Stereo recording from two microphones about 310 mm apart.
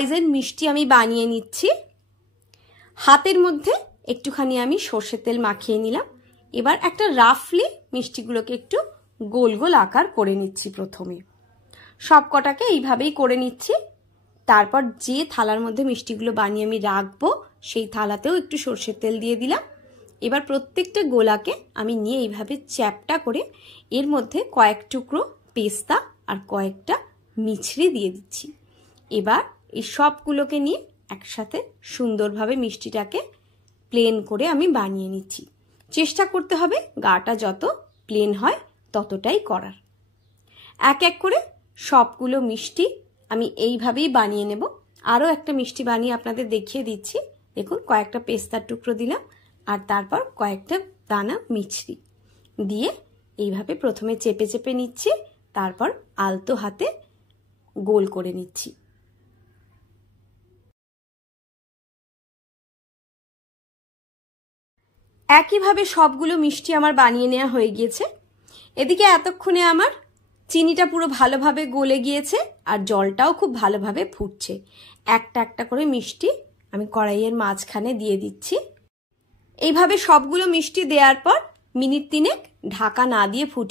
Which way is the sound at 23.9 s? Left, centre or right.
Centre.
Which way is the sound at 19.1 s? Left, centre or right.
Centre.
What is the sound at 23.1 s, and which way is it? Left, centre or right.
A woman's voice, centre.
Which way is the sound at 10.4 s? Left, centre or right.
Centre.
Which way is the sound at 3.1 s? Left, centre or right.
Centre.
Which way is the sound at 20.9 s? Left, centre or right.
Centre.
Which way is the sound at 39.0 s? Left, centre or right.
Centre.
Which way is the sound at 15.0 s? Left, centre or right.
Centre.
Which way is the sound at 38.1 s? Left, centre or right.
Centre.